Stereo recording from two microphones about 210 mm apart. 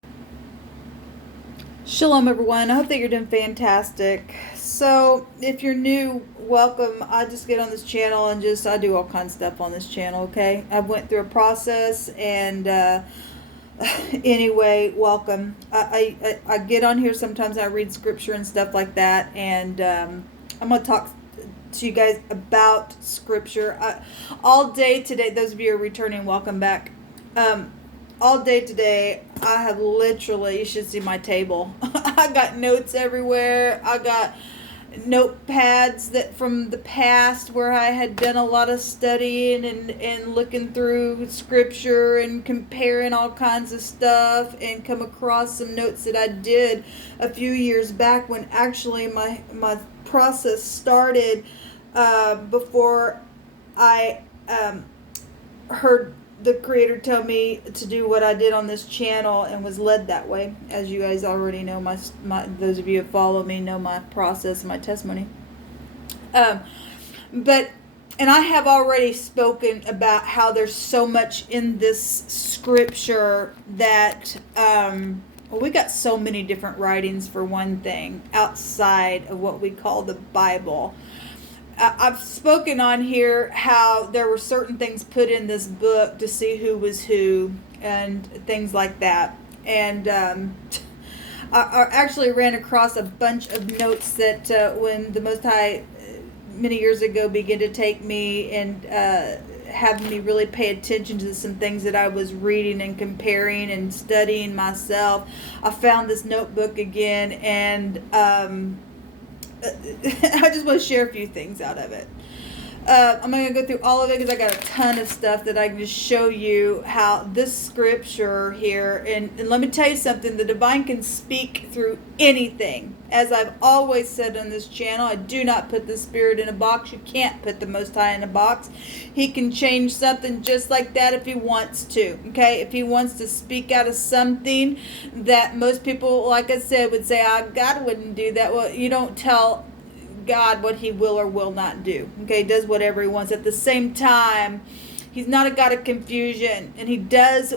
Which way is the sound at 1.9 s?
35° left (ahead or behind).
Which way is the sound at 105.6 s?
40° left (ahead or behind).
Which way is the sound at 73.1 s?
35° left (ahead or behind).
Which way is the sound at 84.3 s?
40° left (ahead or behind).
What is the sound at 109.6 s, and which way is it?
Speech, 40° left (ahead or behind).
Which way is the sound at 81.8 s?
40° left (ahead or behind).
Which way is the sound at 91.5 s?
45° left (ahead or behind).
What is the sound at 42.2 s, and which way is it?
Speech, 40° left (ahead or behind).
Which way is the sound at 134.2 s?
40° left (ahead or behind).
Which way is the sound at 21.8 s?
45° left (ahead or behind).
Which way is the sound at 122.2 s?
40° left (ahead or behind).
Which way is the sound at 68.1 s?
40° left (ahead or behind).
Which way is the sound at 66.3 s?
40° left (ahead or behind).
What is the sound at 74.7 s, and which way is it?
Speech, 30° left (ahead or behind).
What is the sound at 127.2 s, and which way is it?
Speech, 35° left (ahead or behind).